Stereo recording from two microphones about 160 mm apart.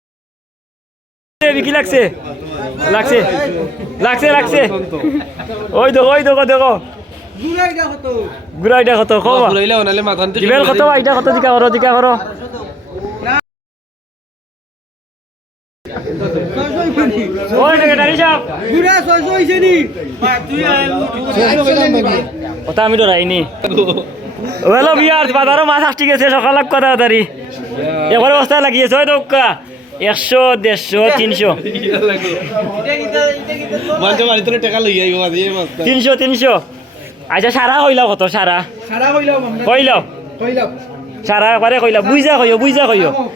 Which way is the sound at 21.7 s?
60° right (ahead or behind).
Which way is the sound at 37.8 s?
40° right (ahead or behind).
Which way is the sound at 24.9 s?
35° right (ahead or behind).